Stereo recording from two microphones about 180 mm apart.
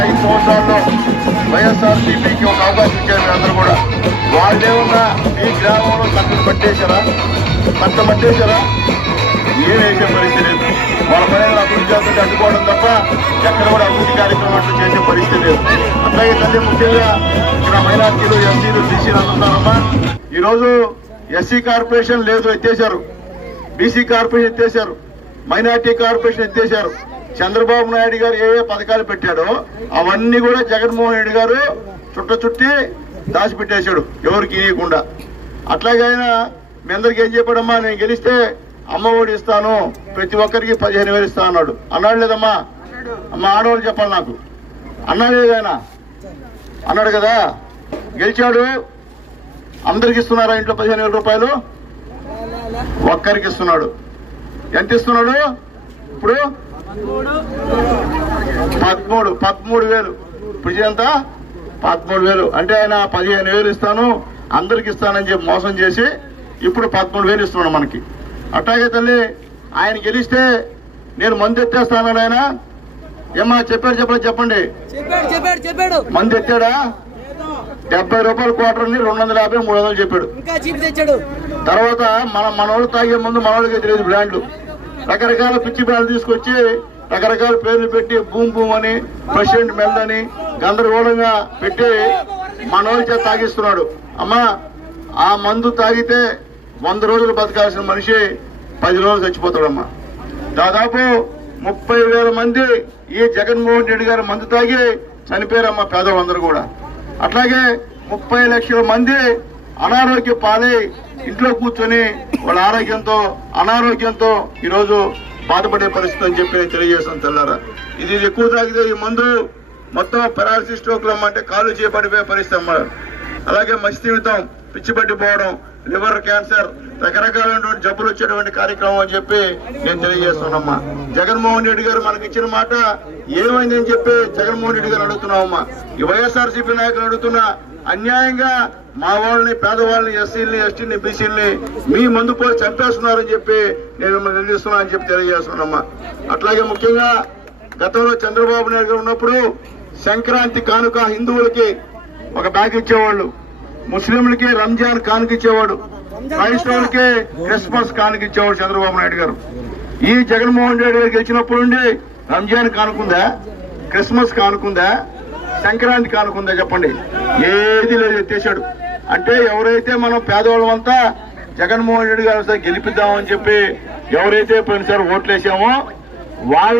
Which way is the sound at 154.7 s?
15° left (ahead or behind).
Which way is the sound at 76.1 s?
10° left (ahead or behind).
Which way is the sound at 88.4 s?
10° left (ahead or behind).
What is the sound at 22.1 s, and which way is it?
A man's voice, 10° left (ahead or behind).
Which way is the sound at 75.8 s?
10° right (ahead or behind).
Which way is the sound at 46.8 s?
10° left (ahead or behind).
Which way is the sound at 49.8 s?
10° left (ahead or behind).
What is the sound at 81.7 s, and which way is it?
A man's voice, 10° left (ahead or behind).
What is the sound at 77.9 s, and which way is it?
A man's voice, 10° left (ahead or behind).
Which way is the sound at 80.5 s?
20° right (ahead or behind).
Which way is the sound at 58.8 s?
10° left (ahead or behind).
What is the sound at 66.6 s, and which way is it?
A man's voice, 10° left (ahead or behind).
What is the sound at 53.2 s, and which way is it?
A man's voice, 5° left (ahead or behind).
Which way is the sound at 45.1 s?
10° left (ahead or behind).